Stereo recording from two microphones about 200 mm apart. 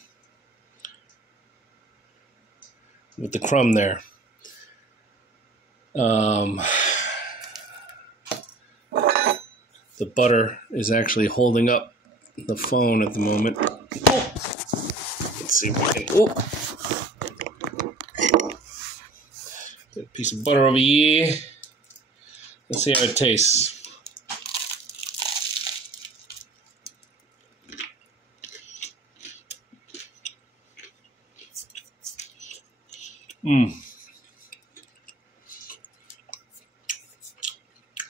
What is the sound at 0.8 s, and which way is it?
Clicking, 40° left (ahead or behind).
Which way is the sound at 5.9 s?
35° left (ahead or behind).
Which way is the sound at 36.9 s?
40° left (ahead or behind).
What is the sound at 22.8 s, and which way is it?
Speech, 35° left (ahead or behind).